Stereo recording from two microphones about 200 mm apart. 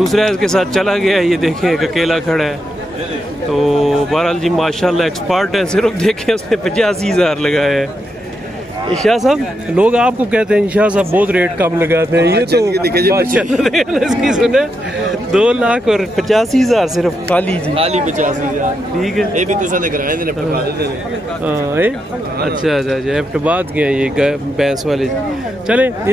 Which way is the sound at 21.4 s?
10° right (ahead or behind).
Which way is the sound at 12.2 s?
55° right (ahead or behind).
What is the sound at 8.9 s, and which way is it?
Speech, centre (ahead or behind).